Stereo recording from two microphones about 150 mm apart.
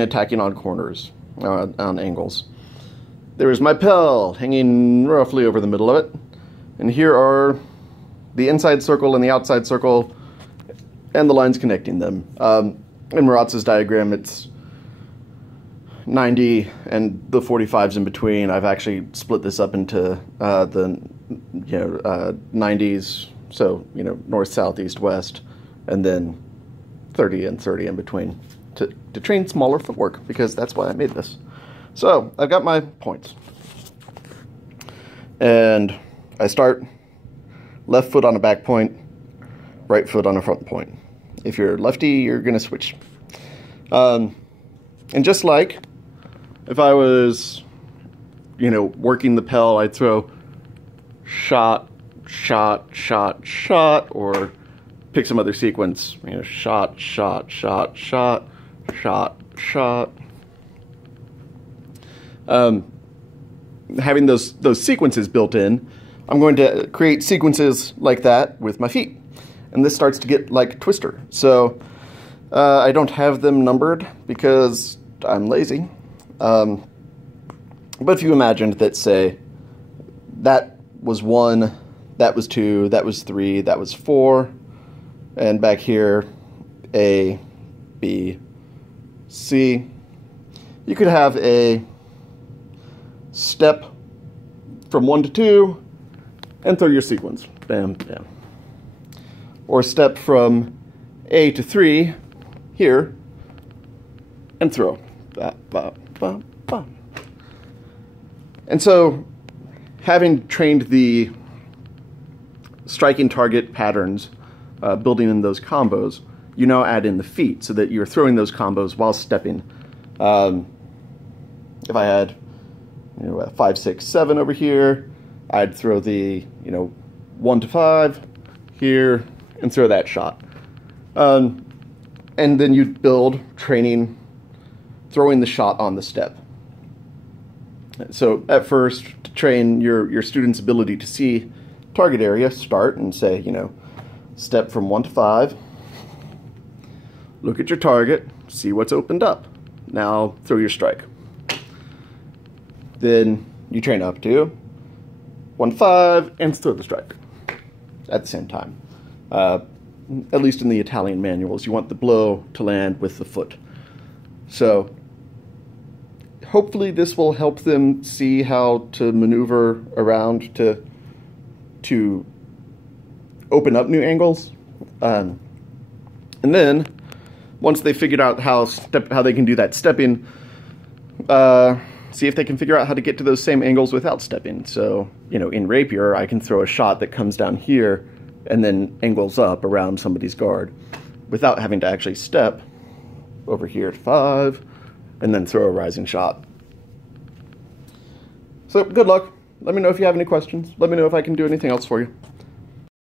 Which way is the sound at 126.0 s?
Centre (ahead or behind).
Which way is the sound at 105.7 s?
50° left (ahead or behind).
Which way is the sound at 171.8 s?
10° left (ahead or behind).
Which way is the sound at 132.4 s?
5° right (ahead or behind).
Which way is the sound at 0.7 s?
20° left (ahead or behind).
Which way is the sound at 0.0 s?
Centre (ahead or behind).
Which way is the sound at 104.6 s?
Centre (ahead or behind).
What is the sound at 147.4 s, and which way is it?
Speech, 15° right (ahead or behind).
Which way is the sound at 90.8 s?
5° right (ahead or behind).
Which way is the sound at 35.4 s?
5° right (ahead or behind).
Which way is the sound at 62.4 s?
5° right (ahead or behind).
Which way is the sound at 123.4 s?
25° left (ahead or behind).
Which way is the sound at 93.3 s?
15° left (ahead or behind).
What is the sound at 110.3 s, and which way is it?
Speech, 5° right (ahead or behind).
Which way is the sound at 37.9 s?
5° right (ahead or behind).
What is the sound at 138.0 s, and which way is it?
Speech, 5° left (ahead or behind).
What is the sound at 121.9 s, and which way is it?
Speech, 20° left (ahead or behind).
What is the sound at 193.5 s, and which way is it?
Speech, 15° left (ahead or behind).